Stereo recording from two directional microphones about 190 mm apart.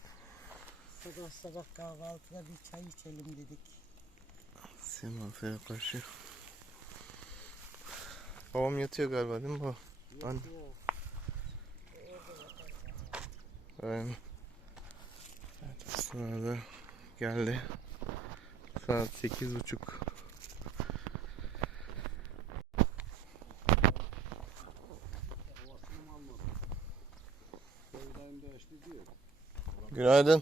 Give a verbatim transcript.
Sabah sabah kahvaltıda bir çay içelim dedik. Semafere karşı. Babam yatıyor galiba değil mi bu? Yatıyor. Evet. Evet, aslında da geldi. Saat sekiz buçuk. Günaydın.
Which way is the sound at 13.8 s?
5° left (ahead or behind).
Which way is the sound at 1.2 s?
15° left (ahead or behind).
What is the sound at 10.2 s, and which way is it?
Speech, 15° right (ahead or behind).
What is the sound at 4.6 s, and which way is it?
Speech, centre (ahead or behind).